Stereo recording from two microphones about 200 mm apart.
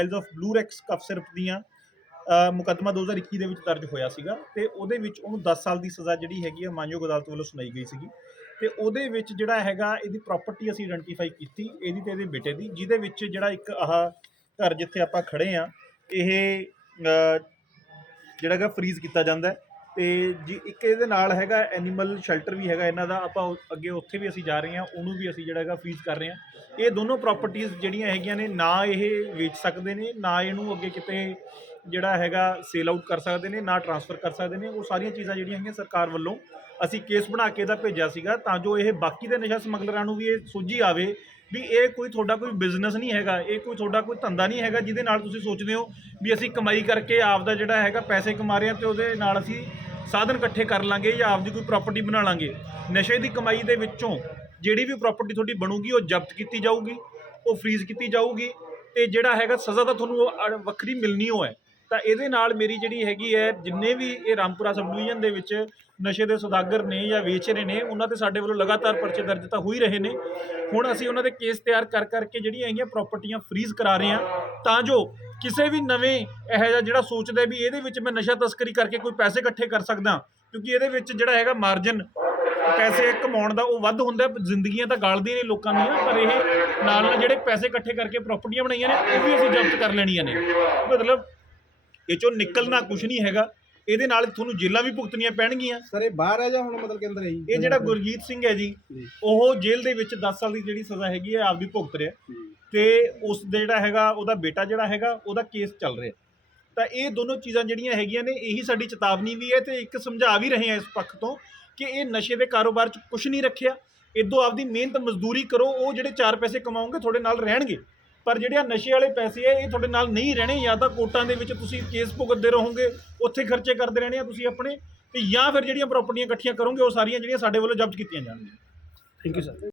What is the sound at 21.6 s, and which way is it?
A man's voice, 15° left (ahead or behind).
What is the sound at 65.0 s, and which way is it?
A man's voice, centre (ahead or behind).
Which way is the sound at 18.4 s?
10° left (ahead or behind).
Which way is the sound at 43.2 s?
5° left (ahead or behind).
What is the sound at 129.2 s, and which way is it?
Speech, 60° left (ahead or behind).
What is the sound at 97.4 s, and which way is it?
A man's voice, centre (ahead or behind).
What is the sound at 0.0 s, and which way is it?
A man's voice, centre (ahead or behind).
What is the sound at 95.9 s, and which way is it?
Speech, 25° left (ahead or behind).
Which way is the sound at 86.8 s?
Centre (ahead or behind).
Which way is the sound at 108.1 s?
Centre (ahead or behind).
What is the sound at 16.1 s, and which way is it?
Mantra, 5° left (ahead or behind).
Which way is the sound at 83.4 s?
5° left (ahead or behind).